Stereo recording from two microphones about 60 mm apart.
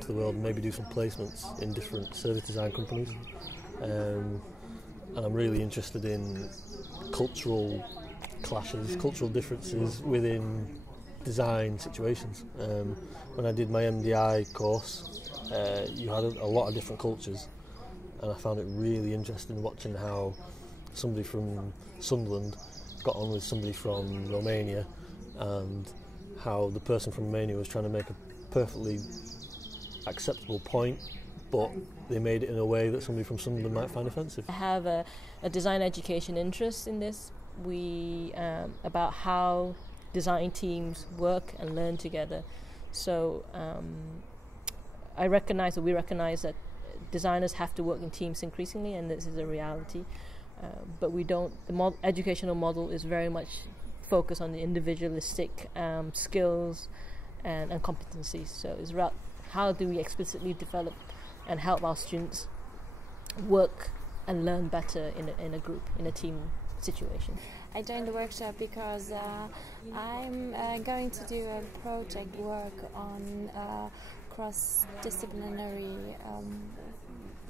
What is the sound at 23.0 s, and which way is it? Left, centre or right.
Speech, left.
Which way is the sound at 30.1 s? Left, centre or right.
Centre.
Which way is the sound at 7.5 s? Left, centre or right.
Left.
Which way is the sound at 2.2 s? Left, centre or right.
Left.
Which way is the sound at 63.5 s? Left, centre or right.
Centre.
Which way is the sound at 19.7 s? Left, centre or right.
Centre.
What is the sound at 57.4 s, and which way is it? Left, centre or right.
Speech, right.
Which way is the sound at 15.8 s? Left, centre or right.
Left.